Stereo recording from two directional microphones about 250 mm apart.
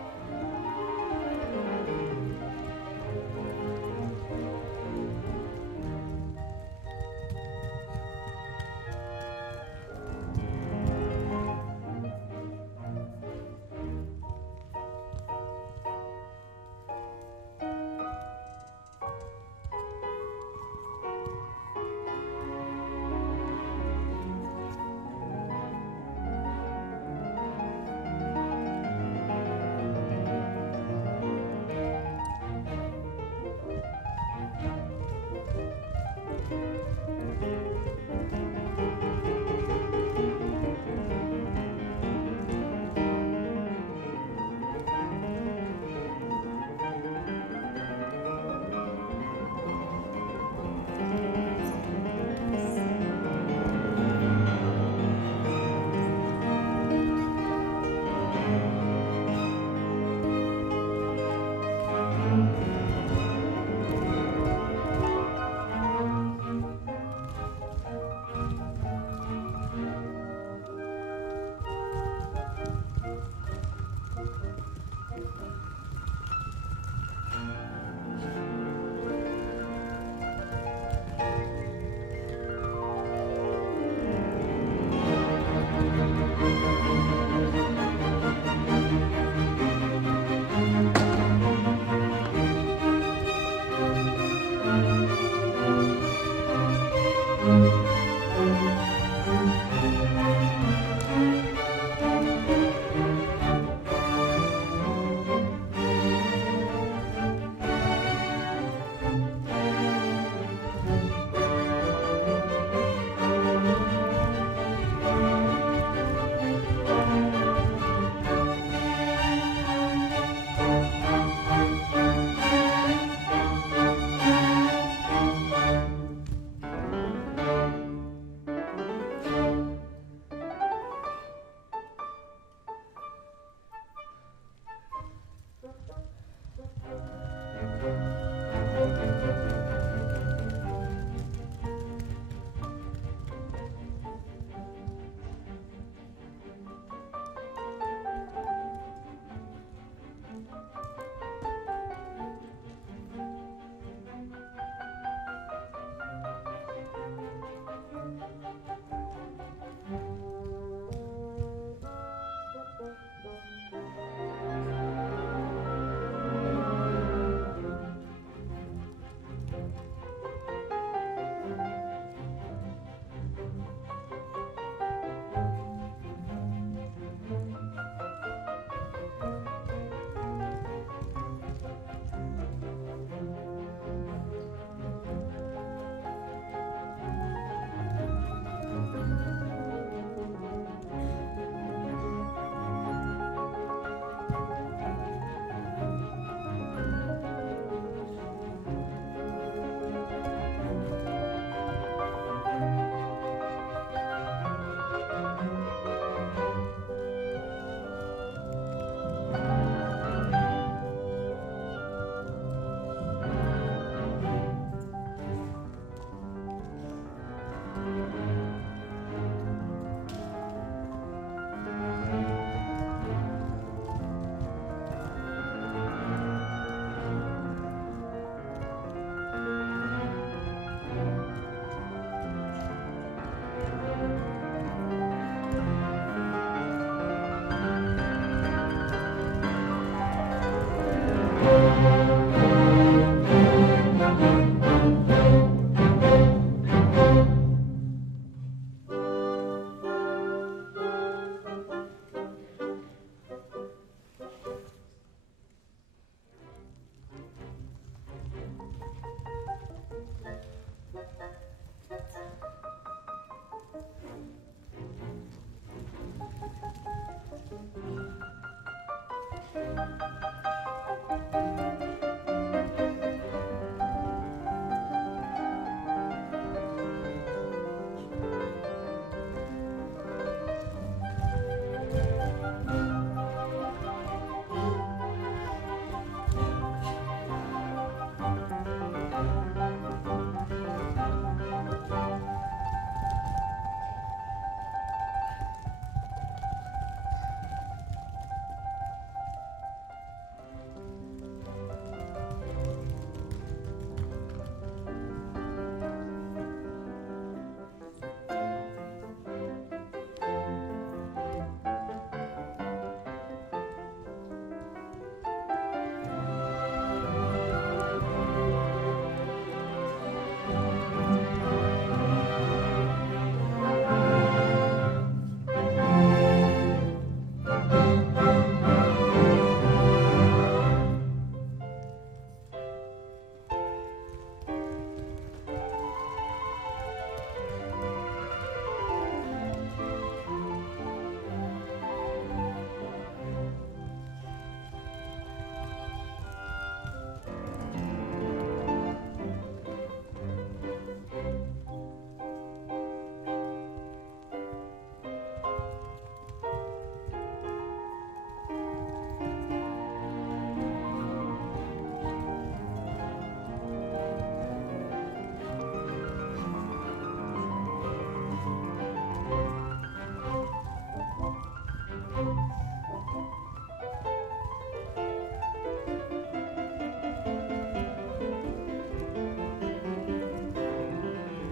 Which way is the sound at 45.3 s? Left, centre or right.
Left.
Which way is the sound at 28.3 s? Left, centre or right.
Left.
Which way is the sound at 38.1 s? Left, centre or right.
Left.